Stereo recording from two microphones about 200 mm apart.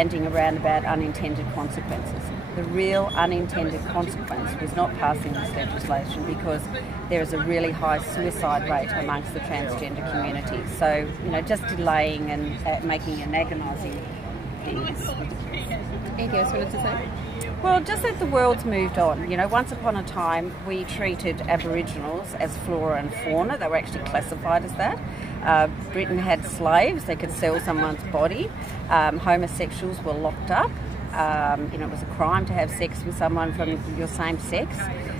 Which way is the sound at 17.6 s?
Centre (ahead or behind).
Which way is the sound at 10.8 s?
Centre (ahead or behind).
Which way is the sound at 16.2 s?
45° right (ahead or behind).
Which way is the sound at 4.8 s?
Centre (ahead or behind).